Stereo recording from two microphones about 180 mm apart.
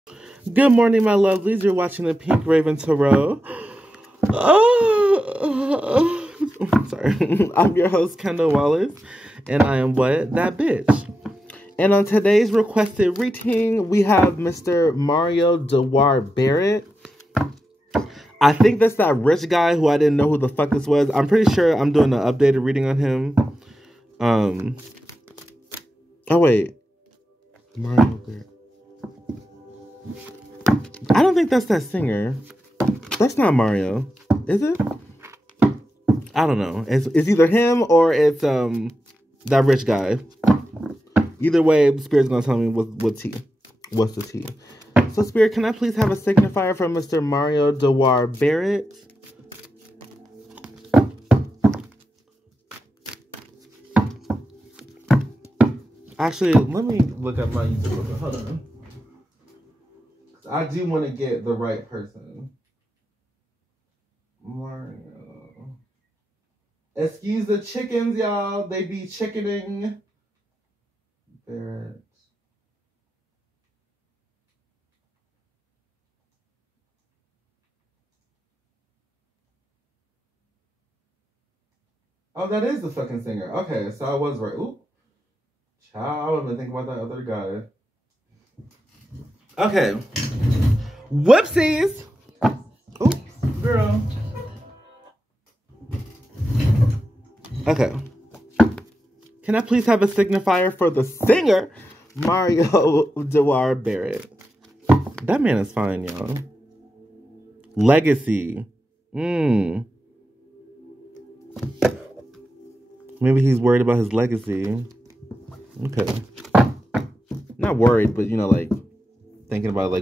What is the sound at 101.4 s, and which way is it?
Speech, centre (ahead or behind).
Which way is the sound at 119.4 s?
10° right (ahead or behind).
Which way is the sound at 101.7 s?
15° left (ahead or behind).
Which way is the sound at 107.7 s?
10° right (ahead or behind).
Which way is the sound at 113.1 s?
10° right (ahead or behind).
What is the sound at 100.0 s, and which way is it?
Speech, 5° right (ahead or behind).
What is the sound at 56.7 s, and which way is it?
Speech, 15° right (ahead or behind).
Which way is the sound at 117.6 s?
10° left (ahead or behind).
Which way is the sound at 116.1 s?
5° right (ahead or behind).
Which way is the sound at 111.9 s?
Centre (ahead or behind).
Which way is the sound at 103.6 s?
5° right (ahead or behind).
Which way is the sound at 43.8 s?
20° left (ahead or behind).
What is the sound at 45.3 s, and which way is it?
Speech, centre (ahead or behind).